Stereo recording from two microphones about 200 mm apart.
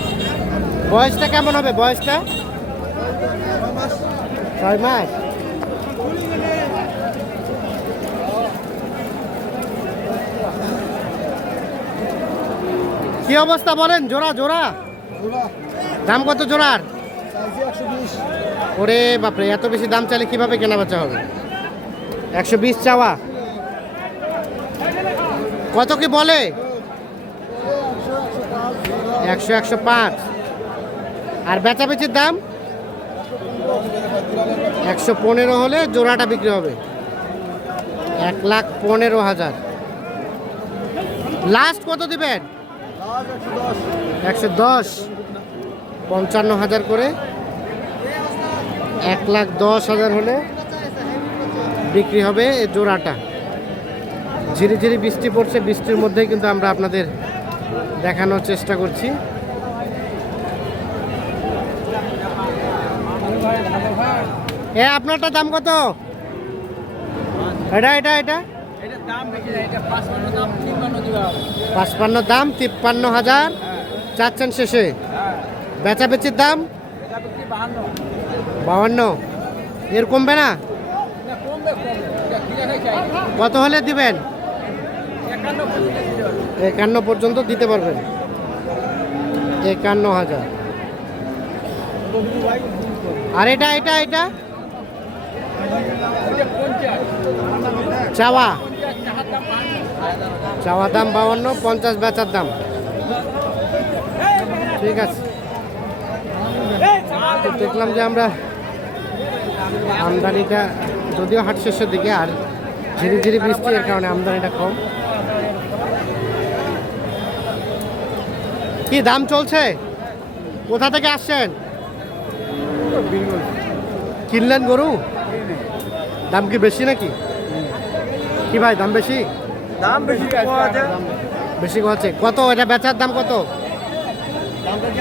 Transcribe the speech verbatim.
বয়সটা কেমন হবে? বয়সটা ছয় মাস। কি অবস্থা বলেন? জোড়া জোড়া দাম কত জোড়ার? ওরে বাপরে, এত বেশি দাম চাইলে কিভাবে কেনা বেচা হবে? একশো বিশ চাওয়া। কত কি বলে? একশো একশো পাঁচ। আর বেচাবেচির দাম একশো পনেরো হলে জোড়াটা বিক্রি হবে। এক লাখ পনেরো হাজার। লাস্ট কত দিবেন? একশো দশ। পঞ্চান্ন হাজার করে এক লাখ দশ হাজার হলে বিক্রি হবে এই জোড়াটা। ঝিরি ঝিরি বৃষ্টি পড়ছে, বৃষ্টির মধ্যেই কিন্তু আমরা আপনাদের দেখানোর চেষ্টা করছি। এ আপনারটা দাম কত? এটা এটা এটা পাঁচপান্ন দাম, তিপ্পান্ন হাজার চাচ্ছেন শেষে। বেচাবেচির দাম বাহান্ন। এর কমবে না? কত হলে দিবেন? একান্ন পর্যন্ত দিতে পারবেন। একান্ন হাজার। আর এটা এটা এটা চাওয়া চাওয়া দাম বাউন্ন, পঞ্চাশ বেচার দাম। ঠিক আছে, দেখলাম যে আমরা আমদানিটা যদিও হাট শেষের দিকে, আর ঝিরি ঝিরি বৃষ্টি, এর কারণে আমদানিটা কম। কি দাম চলছে? কোথা থেকে আসছেন? কিনলেন গরু? দাম কি বেশি নাকি? কি ভাই দাম বেশি? দাম বেশি বেশি আছে। কত এটা বেচার দাম কত?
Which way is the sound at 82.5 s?
20° right (ahead or behind).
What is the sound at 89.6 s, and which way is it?
Speech, centre (ahead or behind).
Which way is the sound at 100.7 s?
Centre (ahead or behind).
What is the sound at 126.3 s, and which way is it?
Speech, 5° left (ahead or behind).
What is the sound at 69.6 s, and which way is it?
Speech, 15° right (ahead or behind).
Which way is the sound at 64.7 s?
5° left (ahead or behind).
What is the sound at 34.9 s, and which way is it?
Speech, centre (ahead or behind).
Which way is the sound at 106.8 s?
40° left (ahead or behind).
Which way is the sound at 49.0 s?
Centre (ahead or behind).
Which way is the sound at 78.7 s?
Centre (ahead or behind).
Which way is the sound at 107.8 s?
5° left (ahead or behind).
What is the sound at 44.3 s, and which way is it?
A man's voice, 10° left (ahead or behind).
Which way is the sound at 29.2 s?
5° left (ahead or behind).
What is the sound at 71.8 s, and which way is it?
Speech, centre (ahead or behind).